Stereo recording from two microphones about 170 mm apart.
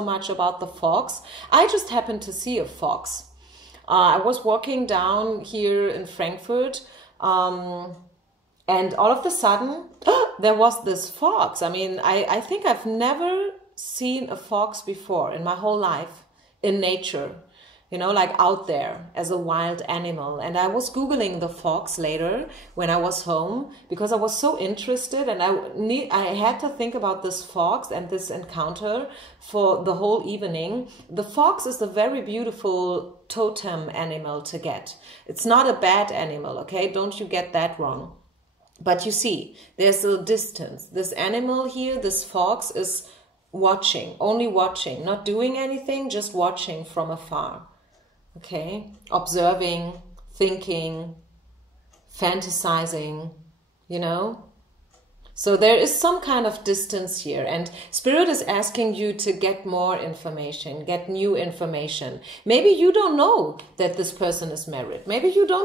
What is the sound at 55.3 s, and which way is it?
A woman's voice, 25° right (ahead or behind).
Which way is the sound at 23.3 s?
30° right (ahead or behind).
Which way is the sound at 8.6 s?
25° right (ahead or behind).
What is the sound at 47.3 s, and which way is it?
A woman's voice, 30° right (ahead or behind).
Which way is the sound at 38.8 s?
40° right (ahead or behind).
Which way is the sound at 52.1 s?
20° right (ahead or behind).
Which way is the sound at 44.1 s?
30° right (ahead or behind).